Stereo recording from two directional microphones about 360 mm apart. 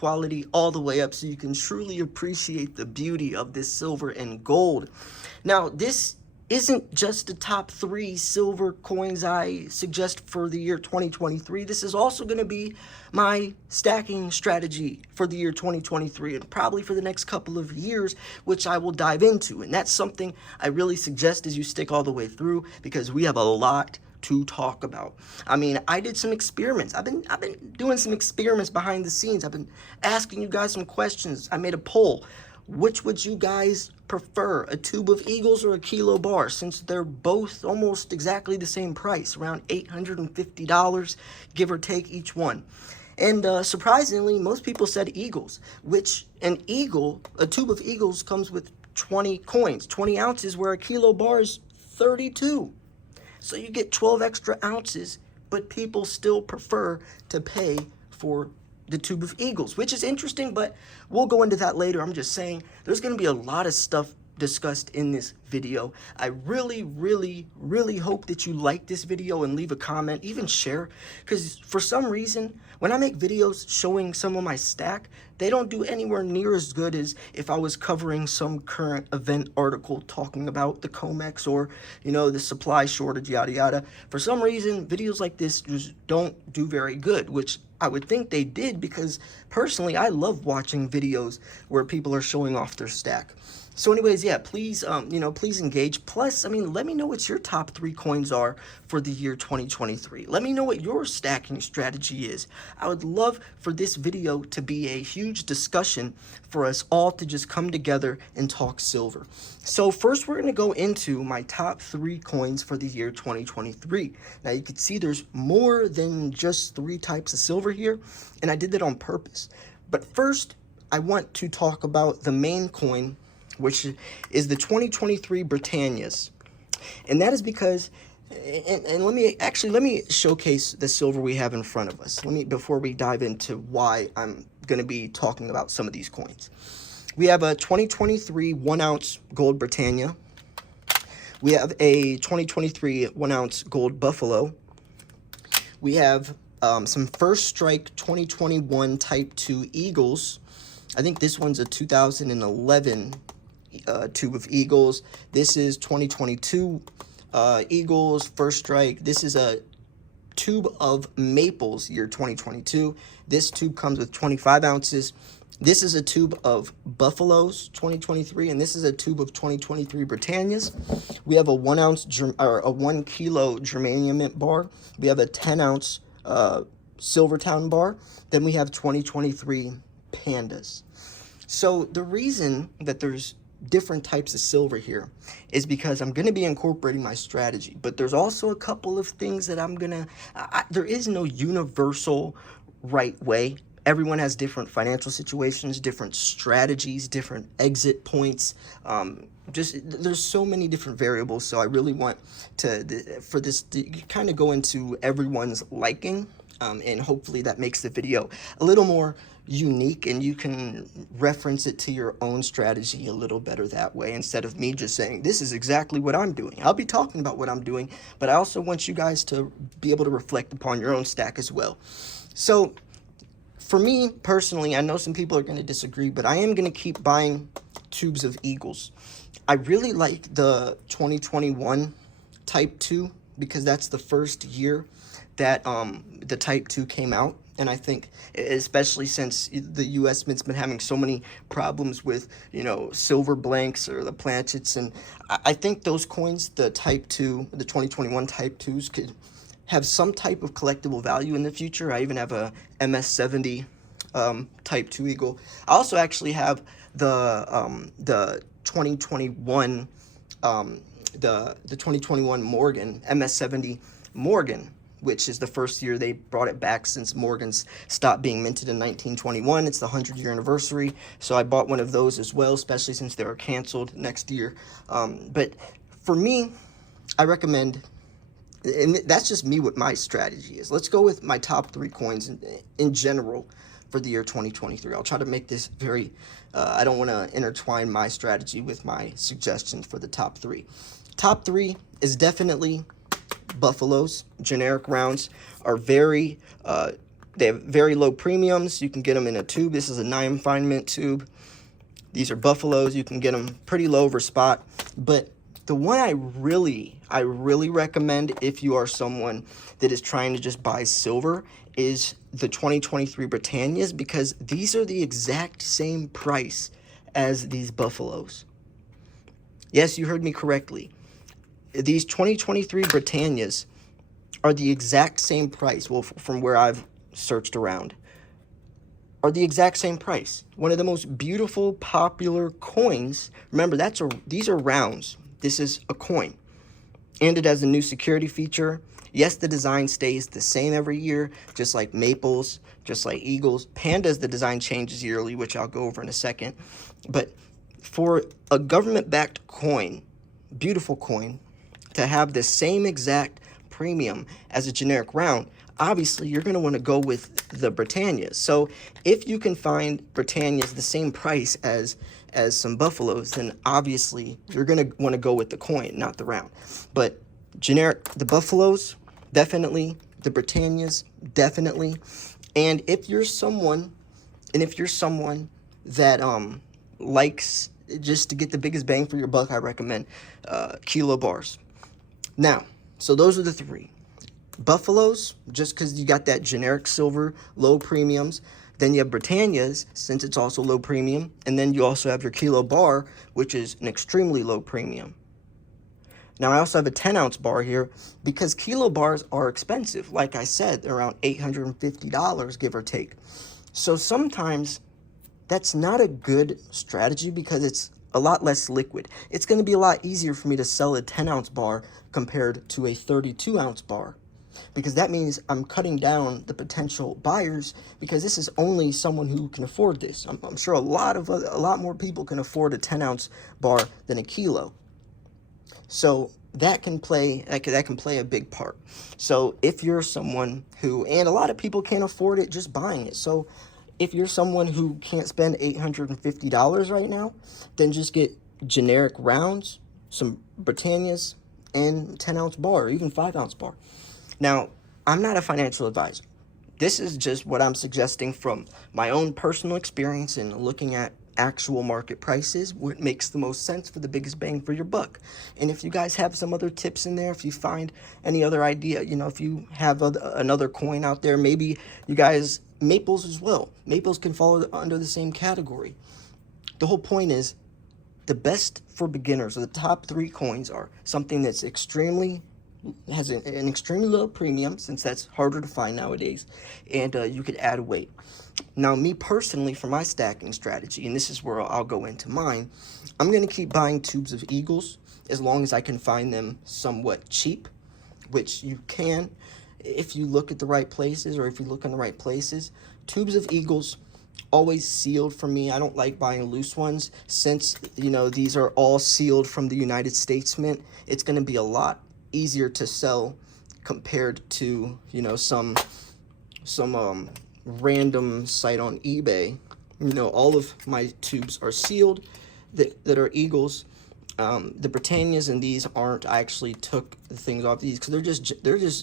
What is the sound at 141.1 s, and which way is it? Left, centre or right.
Single-lens reflex camera, centre.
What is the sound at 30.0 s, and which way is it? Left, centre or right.
Speech, centre.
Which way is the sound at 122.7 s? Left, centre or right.
Centre.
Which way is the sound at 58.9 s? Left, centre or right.
Centre.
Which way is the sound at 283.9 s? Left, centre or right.
Centre.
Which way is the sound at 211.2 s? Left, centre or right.
Centre.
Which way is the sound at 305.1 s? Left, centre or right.
Centre.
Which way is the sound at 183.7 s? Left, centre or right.
Centre.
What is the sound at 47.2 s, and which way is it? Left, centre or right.
Speech, centre.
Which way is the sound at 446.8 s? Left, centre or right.
Centre.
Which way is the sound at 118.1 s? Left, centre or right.
Centre.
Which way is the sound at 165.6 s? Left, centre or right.
Centre.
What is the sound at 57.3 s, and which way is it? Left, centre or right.
Speech, centre.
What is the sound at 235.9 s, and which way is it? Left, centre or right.
Speech, centre.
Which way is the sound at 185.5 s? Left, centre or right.
Centre.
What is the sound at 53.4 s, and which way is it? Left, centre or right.
Speech, centre.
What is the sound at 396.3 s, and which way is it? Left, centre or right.
Speech, centre.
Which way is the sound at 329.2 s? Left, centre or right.
Centre.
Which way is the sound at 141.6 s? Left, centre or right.
Centre.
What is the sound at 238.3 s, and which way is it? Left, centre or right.
Speech, centre.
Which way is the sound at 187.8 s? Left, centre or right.
Centre.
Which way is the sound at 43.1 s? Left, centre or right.
Centre.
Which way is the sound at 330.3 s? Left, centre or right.
Centre.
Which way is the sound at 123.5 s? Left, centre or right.
Centre.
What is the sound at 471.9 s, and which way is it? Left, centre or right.
Speech, centre.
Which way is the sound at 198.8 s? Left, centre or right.
Centre.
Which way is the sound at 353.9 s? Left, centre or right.
Centre.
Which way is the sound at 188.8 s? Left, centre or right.
Centre.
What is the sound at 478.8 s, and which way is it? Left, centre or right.
Speech, centre.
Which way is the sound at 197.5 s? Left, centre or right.
Centre.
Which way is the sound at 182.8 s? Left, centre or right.
Centre.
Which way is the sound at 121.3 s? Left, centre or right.
Centre.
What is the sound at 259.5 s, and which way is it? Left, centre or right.
Speech, centre.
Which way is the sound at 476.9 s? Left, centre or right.
Centre.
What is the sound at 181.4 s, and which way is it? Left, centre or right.
Speech, centre.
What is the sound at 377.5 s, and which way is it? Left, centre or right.
Speech, centre.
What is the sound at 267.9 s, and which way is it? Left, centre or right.
Speech, centre.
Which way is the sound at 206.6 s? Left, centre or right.
Centre.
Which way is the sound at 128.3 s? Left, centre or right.
Centre.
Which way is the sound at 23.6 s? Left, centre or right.
Centre.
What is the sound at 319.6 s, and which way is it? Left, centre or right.
Speech, centre.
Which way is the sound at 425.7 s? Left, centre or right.
Centre.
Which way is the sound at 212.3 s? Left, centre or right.
Centre.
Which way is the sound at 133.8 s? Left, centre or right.
Centre.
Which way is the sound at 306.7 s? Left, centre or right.
Centre.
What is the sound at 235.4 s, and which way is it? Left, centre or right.
Speech, centre.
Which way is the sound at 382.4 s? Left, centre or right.
Centre.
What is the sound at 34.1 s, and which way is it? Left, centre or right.
Speech, centre.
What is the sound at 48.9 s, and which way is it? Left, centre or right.
Speech, centre.